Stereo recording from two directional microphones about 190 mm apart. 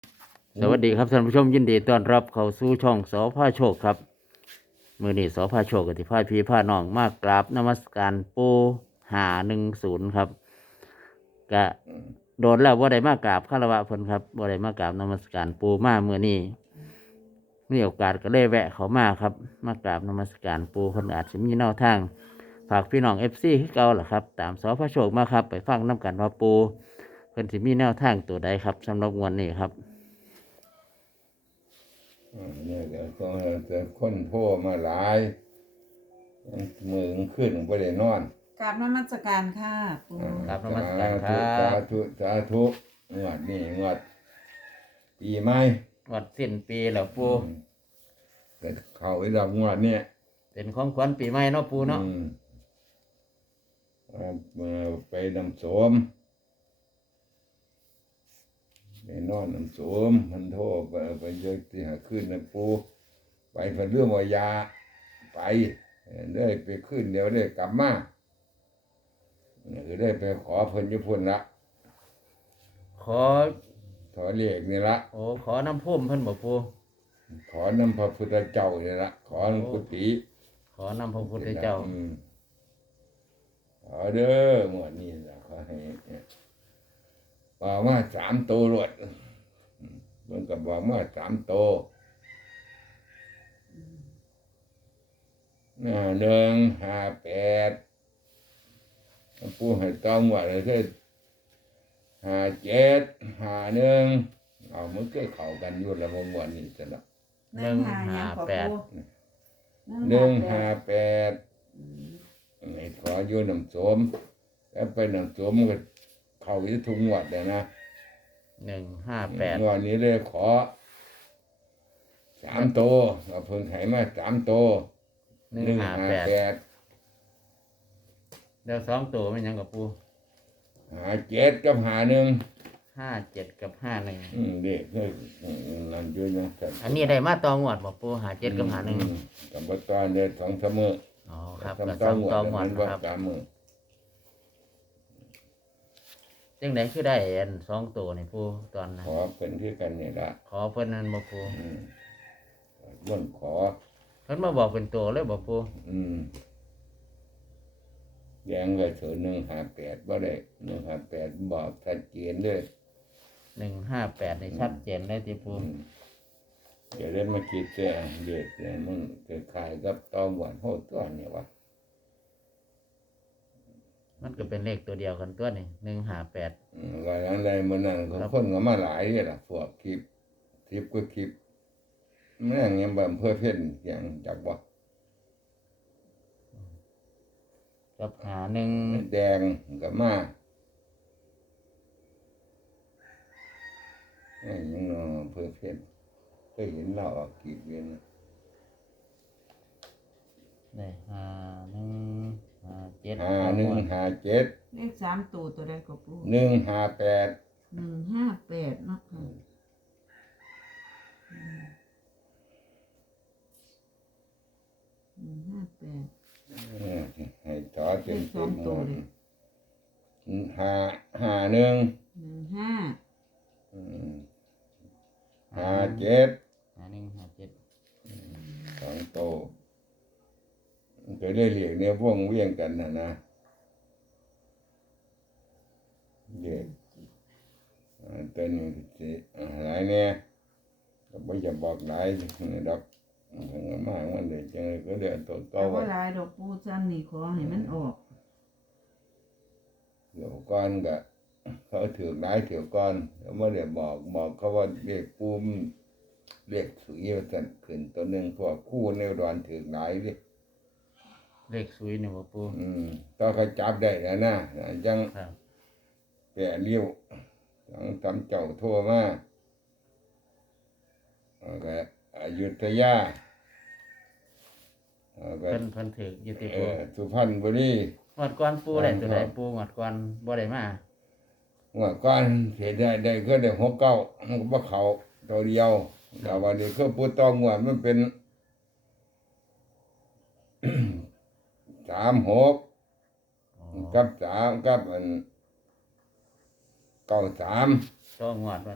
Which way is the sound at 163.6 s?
5° right (ahead or behind).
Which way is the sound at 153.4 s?
30° right (ahead or behind).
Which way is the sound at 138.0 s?
Centre (ahead or behind).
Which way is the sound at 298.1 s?
5° left (ahead or behind).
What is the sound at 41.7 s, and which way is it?
Speech, 30° right (ahead or behind).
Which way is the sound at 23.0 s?
5° left (ahead or behind).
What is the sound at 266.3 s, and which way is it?
Speech, 30° right (ahead or behind).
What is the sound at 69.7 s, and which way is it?
Speech, 35° right (ahead or behind).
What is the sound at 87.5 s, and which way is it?
Speech, 30° right (ahead or behind).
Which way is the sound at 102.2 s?
30° right (ahead or behind).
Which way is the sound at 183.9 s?
30° right (ahead or behind).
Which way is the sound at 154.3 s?
5° right (ahead or behind).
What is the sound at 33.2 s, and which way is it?
Speech, 30° right (ahead or behind).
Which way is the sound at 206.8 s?
30° right (ahead or behind).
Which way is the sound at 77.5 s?
30° right (ahead or behind).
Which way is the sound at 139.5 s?
30° right (ahead or behind).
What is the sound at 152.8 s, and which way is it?
Pig, 35° right (ahead or behind).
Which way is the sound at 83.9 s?
35° right (ahead or behind).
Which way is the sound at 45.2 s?
30° right (ahead or behind).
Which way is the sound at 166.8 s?
30° right (ahead or behind).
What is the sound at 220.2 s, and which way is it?
Speech, 30° right (ahead or behind).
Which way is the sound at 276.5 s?
30° right (ahead or behind).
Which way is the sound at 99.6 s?
30° right (ahead or behind).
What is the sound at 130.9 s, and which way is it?
Speech, 30° right (ahead or behind).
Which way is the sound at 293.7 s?
30° right (ahead or behind).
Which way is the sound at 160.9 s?
35° right (ahead or behind).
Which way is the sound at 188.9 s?
30° right (ahead or behind).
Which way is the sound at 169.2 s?
30° right (ahead or behind).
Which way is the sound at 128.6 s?
10° left (ahead or behind).